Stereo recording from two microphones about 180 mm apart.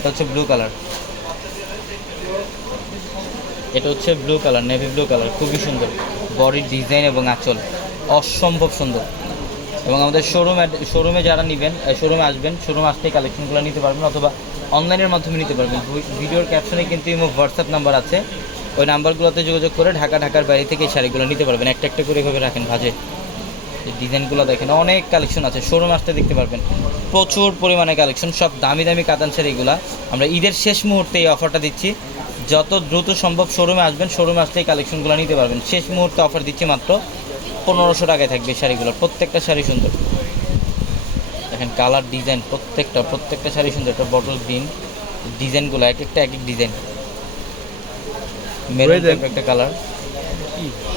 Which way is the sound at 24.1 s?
65° left (ahead or behind).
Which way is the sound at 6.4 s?
65° left (ahead or behind).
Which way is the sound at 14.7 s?
70° left (ahead or behind).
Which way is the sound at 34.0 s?
55° left (ahead or behind).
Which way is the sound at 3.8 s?
75° left (ahead or behind).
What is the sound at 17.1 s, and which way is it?
Speech, 60° left (ahead or behind).